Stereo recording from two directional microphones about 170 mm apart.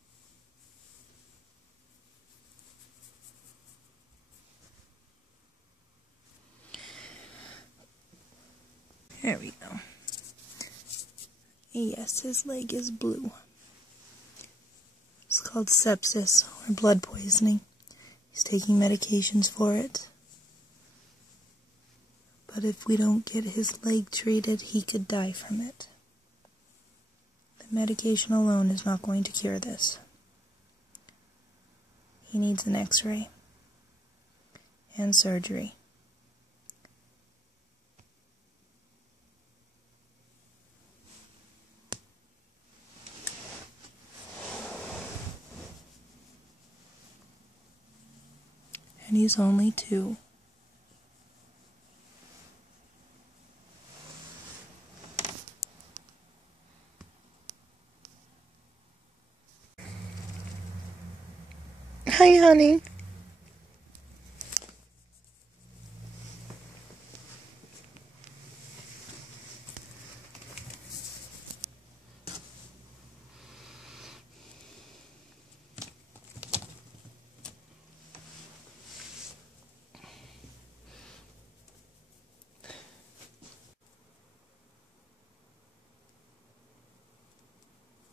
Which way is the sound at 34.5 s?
25° left (ahead or behind).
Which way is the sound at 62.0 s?
Centre (ahead or behind).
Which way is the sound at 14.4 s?
15° left (ahead or behind).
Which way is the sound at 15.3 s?
15° left (ahead or behind).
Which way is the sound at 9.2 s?
15° left (ahead or behind).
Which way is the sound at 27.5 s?
25° left (ahead or behind).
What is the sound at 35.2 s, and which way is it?
Speech, 25° left (ahead or behind).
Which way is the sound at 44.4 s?
5° left (ahead or behind).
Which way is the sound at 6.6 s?
5° left (ahead or behind).